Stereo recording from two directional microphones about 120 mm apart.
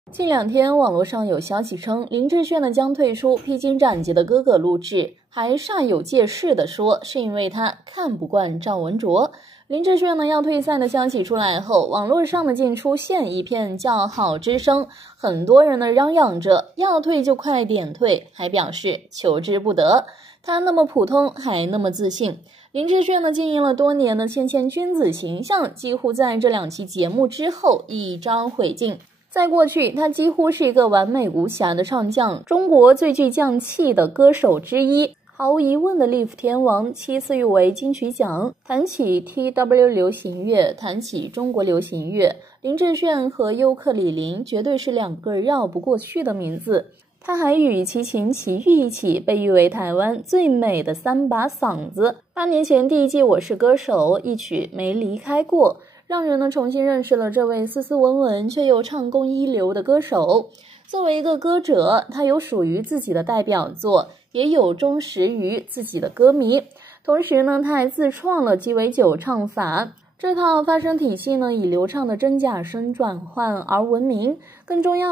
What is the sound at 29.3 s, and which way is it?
A woman's voice, 15° right (ahead or behind).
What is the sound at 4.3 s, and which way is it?
Speech, 25° right (ahead or behind).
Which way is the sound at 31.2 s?
20° right (ahead or behind).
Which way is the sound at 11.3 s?
40° right (ahead or behind).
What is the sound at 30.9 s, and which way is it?
Speech, 35° right (ahead or behind).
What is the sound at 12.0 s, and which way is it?
Speech, 20° right (ahead or behind).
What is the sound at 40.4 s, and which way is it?
A woman's voice, 30° right (ahead or behind).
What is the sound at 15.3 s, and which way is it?
Speech, 25° right (ahead or behind).